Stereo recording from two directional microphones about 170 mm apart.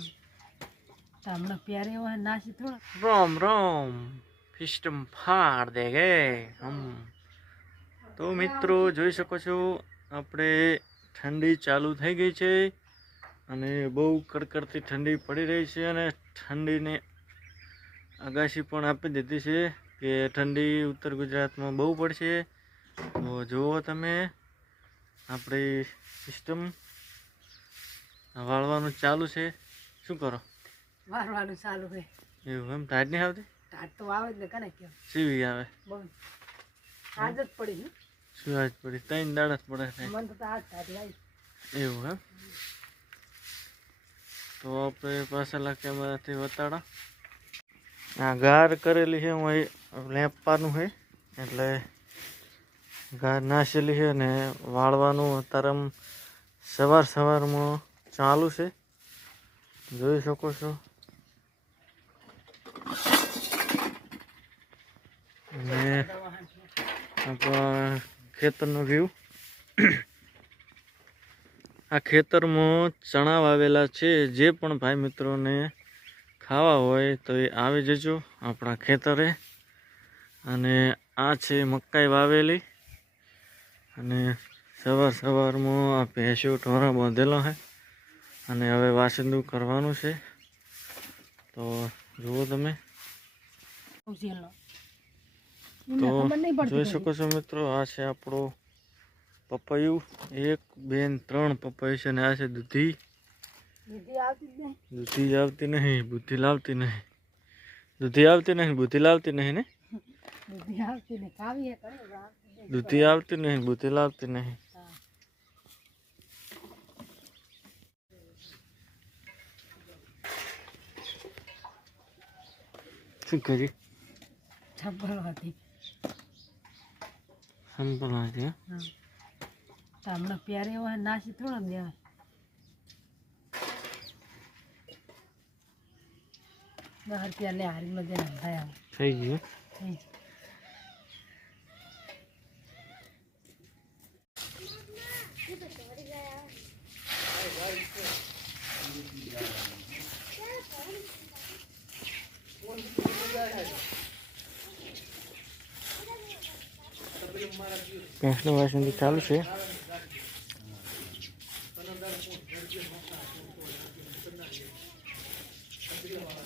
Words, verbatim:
हमने प्यारे वह नाची थोड़ा रोम रोम सिस्टम फाड़ देंगे हम। तो मित्रों જોઈ શકો છો આપણે ઠંડી ચાલુ થઈ ગઈ છે અને બહુ કડકડતી ઠંડી પડી રહી છે અને ઠંડીને આગાહી પણ આપી દીધી છે કે ઠંડી ઉત્તર ગુજરાતમાં બહુ પડશે। તો જુઓ તમે આપણી સિસ્ટમ વાળવાનું ચાલુ છે। શું કરો? વાળવાનું ચાલુ છે એવું એમ? ટાઈટ નહીં આવતી? ટાઈટ તો આવે જ ને કને કેમ સીવી આવે બહુ આજ જ પડી શું આજ પડી ત્રણ દાડા જ પડે છે મને તો આજ ટાઈટ લાગી એવું એમ? તો આપણે પાછળના કેમેરાથી બતાડા આ ગાર કરેલી છે હું લેપવાનું છે એટલે ગાર નાખેલી છે ને વાળવાનું અત્યારે સવાર સવારમાં ચાલુ છે જોઈ શકો છો। અને આપણા ખેતરનો વ્યૂ આ ખેતરમાં ચણા વાવેલા છે। જે પણ ભાઈ મિત્રોને ખાવા હોય તો એ આવી જજો આપણા ખેતરે। અને આ છે મકાઈ વાવેલી અને સવાર સવારમાં આ ભેંસો ઢોરા બાંધેલો છે અને હવે વાસંદું કરવાનું છે। તો જુઓ તમે તો જોઈ શકો છો મિત્રો આ છે આપણો પપૈયું એક બેન ત્રણ પપૈયું છે ને આ છે દૂધી દૂધી આવતી નહીં બુદ્ધિ લાવતી નહીં દૂધી આવતી નહીં બુદ્ધિ લાવતી નહીં ને દૂધી આવતી નહીં બુદ્ધિ લાવતી નહીં। શું કરી સંભળવાથી સંભળવાથી હમણાં પ્યારે હોય નાસી થોડા દેવાય દસ રૂપિયા લે હારીમાં દેના થયા થઈ ગયું થઈ ભેંસનું વાસણ ચાલુ છે।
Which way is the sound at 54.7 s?
10° left (ahead or behind).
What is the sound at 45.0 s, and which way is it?
Speech, centre (ahead or behind).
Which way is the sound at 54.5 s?
10° right (ahead or behind).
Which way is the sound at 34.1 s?
10° left (ahead or behind).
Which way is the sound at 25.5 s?
5° left (ahead or behind).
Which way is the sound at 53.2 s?
10° left (ahead or behind).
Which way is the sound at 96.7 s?
Centre (ahead or behind).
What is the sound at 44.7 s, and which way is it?
Speech, 10° right (ahead or behind).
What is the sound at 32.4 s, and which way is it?
Speech, centre (ahead or behind).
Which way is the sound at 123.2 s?
20° left (ahead or behind).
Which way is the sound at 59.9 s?
10° left (ahead or behind).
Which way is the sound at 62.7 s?
10° left (ahead or behind).